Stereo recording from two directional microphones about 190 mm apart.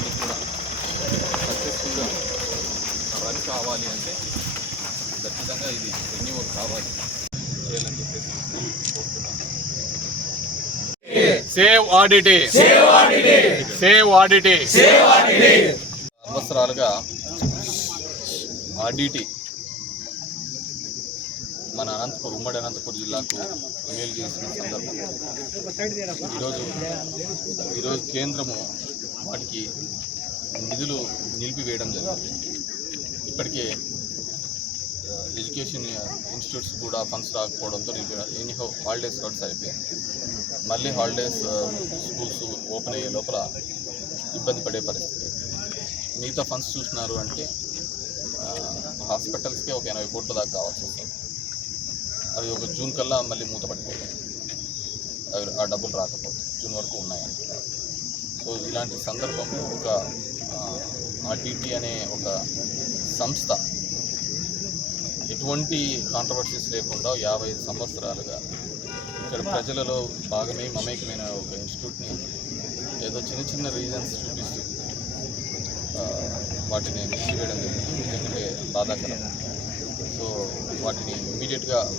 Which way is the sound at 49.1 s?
5° left (ahead or behind).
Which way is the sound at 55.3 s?
5° left (ahead or behind).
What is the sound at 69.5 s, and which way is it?
Cricket, 5° left (ahead or behind).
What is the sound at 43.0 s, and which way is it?
Speech, 5° left (ahead or behind).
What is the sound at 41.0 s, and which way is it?
Speech, 5° left (ahead or behind).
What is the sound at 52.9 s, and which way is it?
Speech, 5° left (ahead or behind).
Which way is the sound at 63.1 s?
5° left (ahead or behind).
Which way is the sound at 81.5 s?
5° left (ahead or behind).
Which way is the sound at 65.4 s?
5° left (ahead or behind).